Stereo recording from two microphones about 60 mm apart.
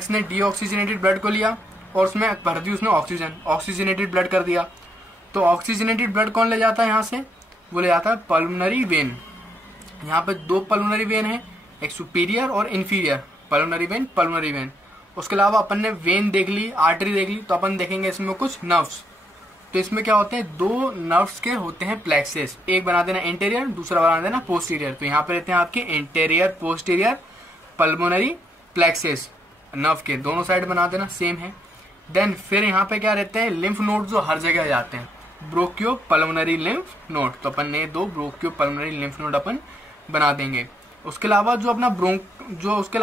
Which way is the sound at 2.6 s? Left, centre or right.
Right.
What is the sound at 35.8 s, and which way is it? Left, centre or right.
Speech, right.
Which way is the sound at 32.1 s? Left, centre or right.
Centre.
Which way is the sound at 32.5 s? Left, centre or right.
Right.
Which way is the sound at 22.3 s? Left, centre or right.
Right.